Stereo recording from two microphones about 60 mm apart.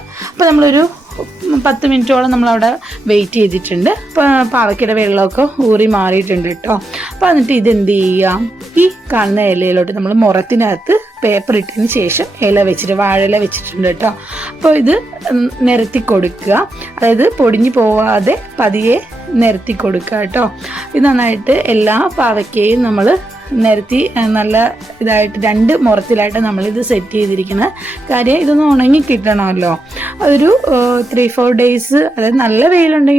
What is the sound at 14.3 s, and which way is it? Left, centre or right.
Speech, centre.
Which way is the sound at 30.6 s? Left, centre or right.
Right.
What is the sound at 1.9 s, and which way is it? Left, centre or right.
Speech, centre.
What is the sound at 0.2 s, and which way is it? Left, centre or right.
Music, right.